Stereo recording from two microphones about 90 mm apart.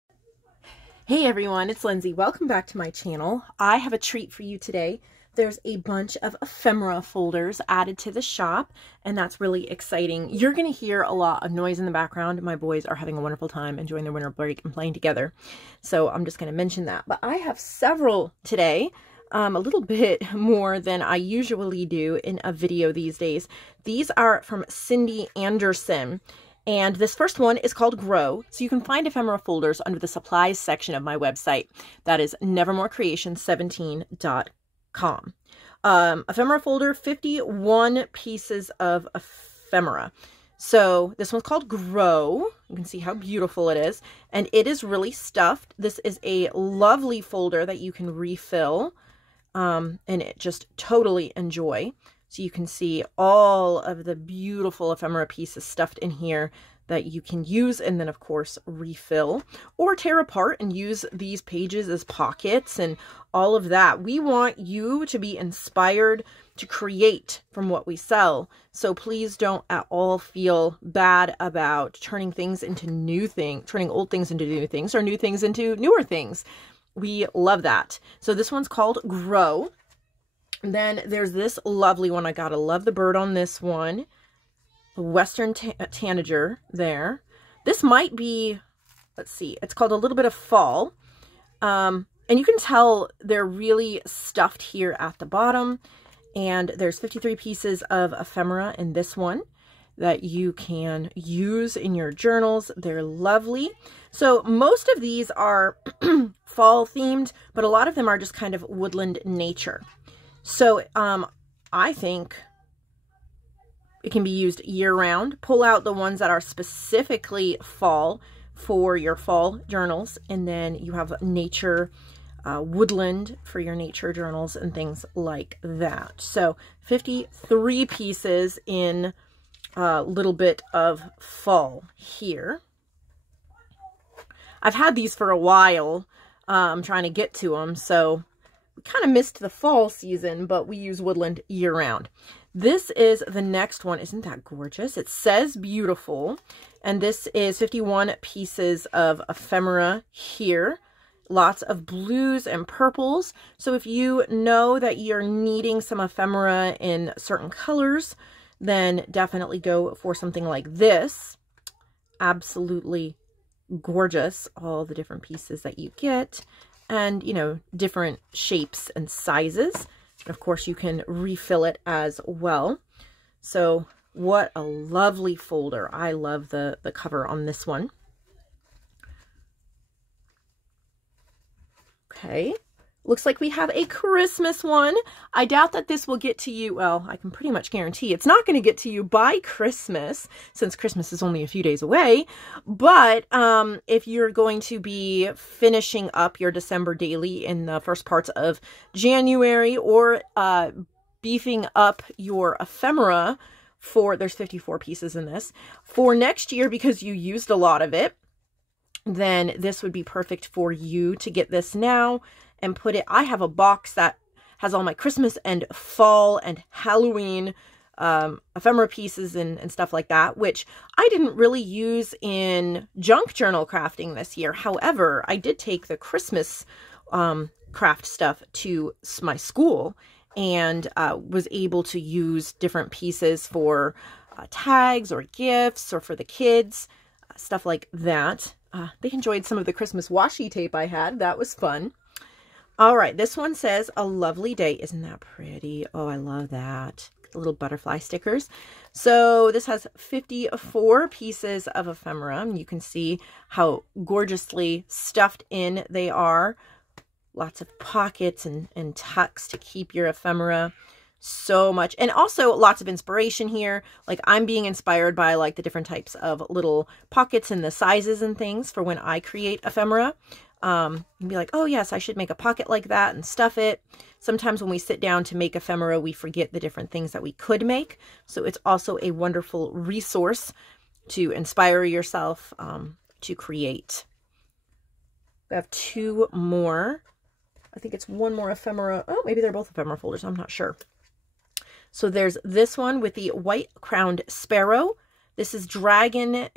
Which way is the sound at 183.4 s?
Centre (ahead or behind).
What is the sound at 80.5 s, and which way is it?
Speech, 55° left (ahead or behind).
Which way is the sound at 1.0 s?
20° right (ahead or behind).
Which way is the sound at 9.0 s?
30° right (ahead or behind).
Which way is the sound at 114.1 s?
20° right (ahead or behind).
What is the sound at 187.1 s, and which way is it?
Speech, 30° right (ahead or behind).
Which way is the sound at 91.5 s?
15° right (ahead or behind).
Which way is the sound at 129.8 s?
20° right (ahead or behind).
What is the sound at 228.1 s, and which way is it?
Speech, 5° right (ahead or behind).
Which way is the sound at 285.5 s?
30° left (ahead or behind).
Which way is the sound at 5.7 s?
60° left (ahead or behind).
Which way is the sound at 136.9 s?
20° right (ahead or behind).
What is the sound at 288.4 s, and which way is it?
Speech, 40° left (ahead or behind).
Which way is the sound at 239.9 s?
45° left (ahead or behind).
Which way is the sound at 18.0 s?
10° left (ahead or behind).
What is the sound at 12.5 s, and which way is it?
A woman's voice, 10° left (ahead or behind).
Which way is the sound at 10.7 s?
35° right (ahead or behind).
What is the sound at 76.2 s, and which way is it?
Speech, 5° right (ahead or behind).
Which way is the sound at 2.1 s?
40° left (ahead or behind).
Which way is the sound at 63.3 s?
15° right (ahead or behind).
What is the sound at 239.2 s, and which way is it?
Speech, 5° left (ahead or behind).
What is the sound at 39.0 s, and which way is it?
Speech, 20° right (ahead or behind).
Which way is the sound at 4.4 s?
30° left (ahead or behind).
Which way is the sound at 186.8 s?
15° right (ahead or behind).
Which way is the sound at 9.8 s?
60° right (ahead or behind).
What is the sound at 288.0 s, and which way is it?
Speech, 50° left (ahead or behind).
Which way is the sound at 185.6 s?
Centre (ahead or behind).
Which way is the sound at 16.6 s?
20° left (ahead or behind).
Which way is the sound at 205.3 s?
10° left (ahead or behind).